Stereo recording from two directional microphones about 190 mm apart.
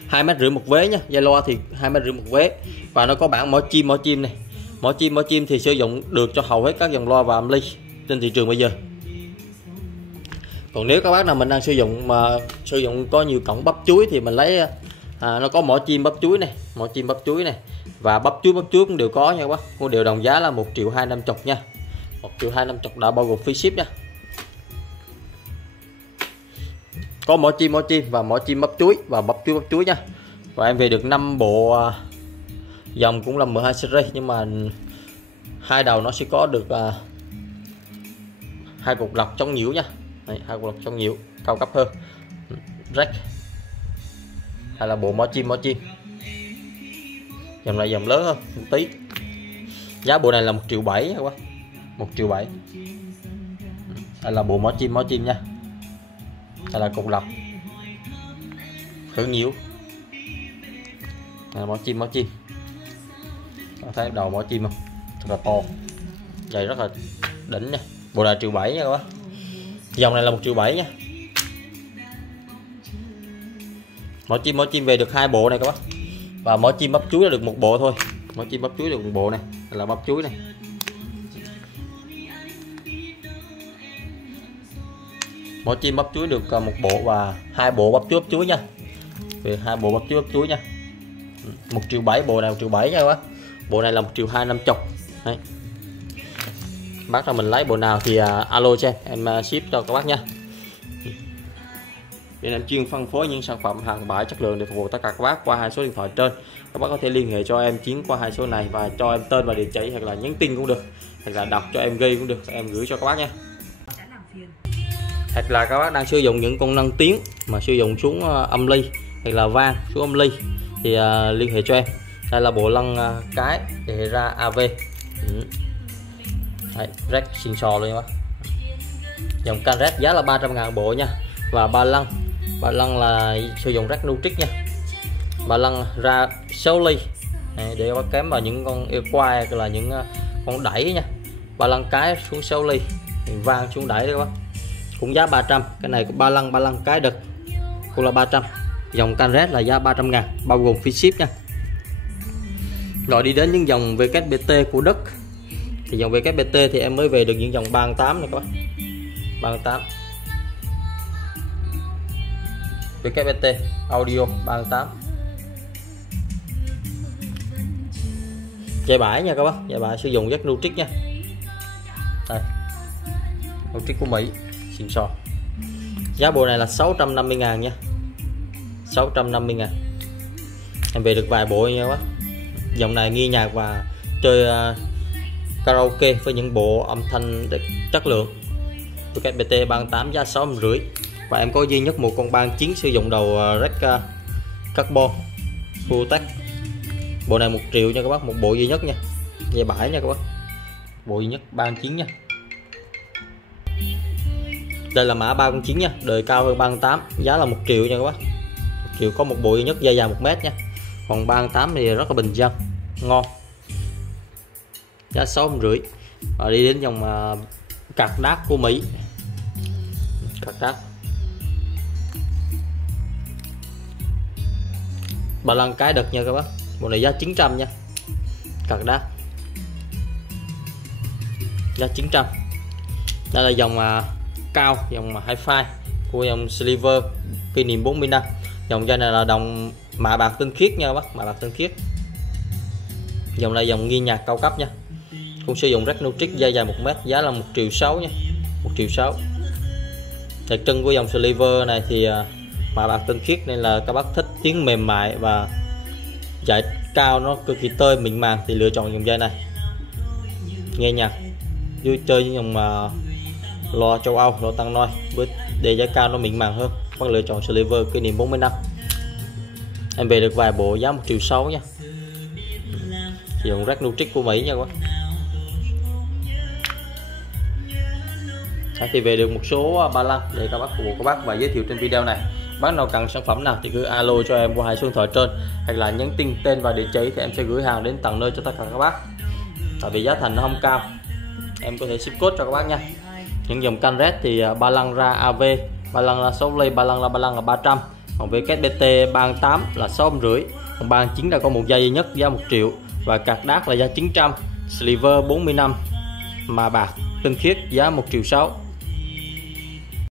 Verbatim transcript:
hai mét rưỡi một vế nha, dây loa thì hai mét rưỡi một vế, và nó có bản mỏ chim mỏ chim này. Mỏ chim mỏ chim thì sử dụng được cho hầu hết các dòng loa và âm ly trên thị trường bây giờ. Còn nếu các bác nào mình đang sử dụng mà sử dụng có nhiều cổng bắp chuối thì mình lấy à, nó có mỏ chim bắp chuối này, mỏ chim bắp chuối này và bắp chuối bắp chuối cũng đều có nha các bác, cũng đều đồng giá là một triệu hai năm chục nha, một triệu hai năm chục đã bao gồm phí ship nha. Có mỏ chim mỏ chim và mỏ chim bắp chuối và bắp chuối bắp chuối nha. Và em về được năm bộ uh, dòng cũng là M hai series, nhưng mà hai đầu nó sẽ có được uh, hai cục lọc chống nhiễu nha. Đây, hai cục lọc chống nhiễu cao cấp hơn, rack hay là bộ mỏ chim mỏ chim, dòng này dòng lớn hơn một tí. Giá bộ này là một triệu bảy các bác, một triệu bảy. Đây là bộ mỏ chim mỏ chim nha. Đây là cục lọc khử nhiễu, mỏ chim mỏ chim. Có thấy đầu mỏ chim không, thật là to, dày rất là đỉnh nha. Bộ này triệu bảy nha các bác, dòng này là một triệu bảy nha. Mỏ chim mỏ chim về được hai bộ này các bác, và mỏ chim bắp chuối là được một bộ thôi. Mỏ chim bắp chuối được một bộ này, đây là bắp chuối này. Mỏ chim bắp chuối được một bộ và hai bộ bắp chuối bắp chuối nha. Về hai bộ bắp chuối bắp chuối nha. một triệu bảy, bộ này một triệu bảy nha các bác. Bộ này là một triệu hai năm chục. Đấy. Bác nào mình lấy bộ nào thì uh, alo cho em, em uh, ship cho các bác nha. Bên em chuyên phân phối những sản phẩm hàng bãi chất lượng để phục vụ tất cả các bác qua hai số điện thoại trên. Các bác có thể liên hệ cho em Chiến qua hai số này và cho em tên và địa chỉ, hoặc là nhắn tin cũng được, hoặc là đọc cho em ghi cũng được, em gửi cho các bác nha. Hoặc là các bác đang sử dụng những công năng tiếng mà sử dụng xuống âm ly hay là vang xuống âm ly thì uh, liên hệ cho em. Đây là bộ lân uh, cái để ra a vê. Ừ. Đấy, rack xịn sò luôn các bác. Dòng can rack giá là ba trăm ngàn bộ nha. Và ba lân, ba lân là sử dụng rack Nutrix nha. Ba lân ra sáu ly. Đấy, để các bác kém vào những con Equine là những uh, con đẩy nha. Ba lân cái xuống sáu ly, vang xuống đẩy đấy các bác. Cũng giá ba trăm. Cái này ba lân ba lân cái đực cũng là ba trăm. Dòng Canret là giá ba trăm ngàn bao gồm phí ship nha. Rồi đi đến những dòng vê kép pê tê của Đức. Thì dòng vê kép pê tê thì em mới về được những dòng ba tám này các bác. ba tám vê kép pê tê audio ba tám. Dây bãi nha các bác, dây bãi sử dụng dắt Nutric nha. Đây, Nutric của Mỹ, xịn sò. Giá bộ này là sáu trăm năm mươi ngàn nha, sáu trăm năm mươi ngàn. Em về được vài bộ nha các bác. Dòng này nghe nhạc và chơi uh, karaoke với những bộ âm thanh chất lượng. vê kép pê tê ba tám giá sáu trăm rưỡi. Và em có duy nhất một con ban chiến sử dụng đầu rec uh, carbon full tech. Bộ này một triệu nha các bác, một bộ duy nhất nha. Dây bãi nha các bác, bộ duy nhất ban chiến nha. Đây là mã ba con chín nha, đời cao hơn ba tám, giá là một triệu nha các bác. một triệu có một bộ duy nhất, dây dài một mét nha. Còn ba tám thì rất là bình dân, ngon. Giá sáu trăm rưỡi. Và đi đến dòng uh, card đát của Mỹ. Card đát. Ba lăng cái đực nha các bác. Bộ này giá chín trăm nha. Card đát. Giá chín trăm. Đây là dòng uh, cao, dòng hi-fi của dòng Silver kỷ niệm bốn mươi năm. Dòng dây này là đồng mạ bạc tinh khiết nha các bác, mạ bạc tinh khiết. Dòng này dòng ghi nhạc cao cấp nha. Cũng sử dụng rec Nutric, dây dài một mét, giá là một triệu sáu nha. một triệu sáu. Đặc trưng của dòng Silver này thì uh, mạ bạc tinh khiết nên là các bác thích tiếng mềm mại và giải cao nó cực kỳ tơi mịn màng thì lựa chọn dòng dây này. Nghe nhạc vui chơi với dòng uh, loa châu Âu, loa tăng noi với đề giá cao nó mịn màng hơn, bác lựa chọn Silver kỷ niệm bốn mươi năm. Em về được vài bộ giá một triệu sáu nha. Sử dụng rec Nutric của Mỹ nha các bác. Thì về được một số ba lăng để các bác phục vụ các bác và giới thiệu trên video này. Bác nào cần sản phẩm nào thì cứ alo cho em qua hai số điện thoại trên, hoặc là nhắn tin tên và địa chỉ thì em sẽ gửi hàng đến tận nơi cho tất cả các bác. Tại vì giá thành nó không cao, em có thể ship code cho các bác nha. Những dòng Canret thì ba lăng ra a vê, ba lăng là sáu ly, ba lăng là ba lăng là ba trăm. Còn vê kép pê tê ba tám là sáu trăm rưỡi. Còn ba chín đã có một dây duy nhất giá một triệu. Và card đát là giá chín trăm. Silver bốn mươi năm mà bạc tinh khiết giá một triệu sáu.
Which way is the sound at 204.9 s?
35° left (ahead or behind).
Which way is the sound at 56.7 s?
25° left (ahead or behind).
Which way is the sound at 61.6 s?
20° left (ahead or behind).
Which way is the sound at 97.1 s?
25° left (ahead or behind).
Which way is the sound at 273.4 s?
35° left (ahead or behind).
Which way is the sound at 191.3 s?
50° left (ahead or behind).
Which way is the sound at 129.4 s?
25° left (ahead or behind).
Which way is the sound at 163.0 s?
25° left (ahead or behind).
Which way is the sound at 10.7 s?
40° left (ahead or behind).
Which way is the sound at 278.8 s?
40° left (ahead or behind).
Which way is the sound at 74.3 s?
35° left (ahead or behind).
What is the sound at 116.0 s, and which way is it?
Speech, 30° left (ahead or behind).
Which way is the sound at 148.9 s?
55° left (ahead or behind).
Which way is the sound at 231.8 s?
35° left (ahead or behind).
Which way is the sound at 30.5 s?
30° left (ahead or behind).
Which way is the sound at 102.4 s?
40° left (ahead or behind).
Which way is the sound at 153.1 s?
50° left (ahead or behind).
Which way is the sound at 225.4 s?
40° left (ahead or behind).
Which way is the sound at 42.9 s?
30° left (ahead or behind).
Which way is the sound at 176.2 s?
35° left (ahead or behind).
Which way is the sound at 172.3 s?
20° left (ahead or behind).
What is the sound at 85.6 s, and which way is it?
Speech, 30° left (ahead or behind).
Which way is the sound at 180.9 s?
35° left (ahead or behind).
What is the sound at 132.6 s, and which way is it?
Speech, 40° left (ahead or behind).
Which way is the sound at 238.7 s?
30° left (ahead or behind).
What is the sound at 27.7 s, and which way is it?
A man's voice, 20° left (ahead or behind).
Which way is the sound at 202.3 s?
40° left (ahead or behind).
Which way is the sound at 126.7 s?
20° left (ahead or behind).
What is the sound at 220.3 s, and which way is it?
Music, 30° left (ahead or behind).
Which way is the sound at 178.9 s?
35° left (ahead or behind).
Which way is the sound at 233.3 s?
40° left (ahead or behind).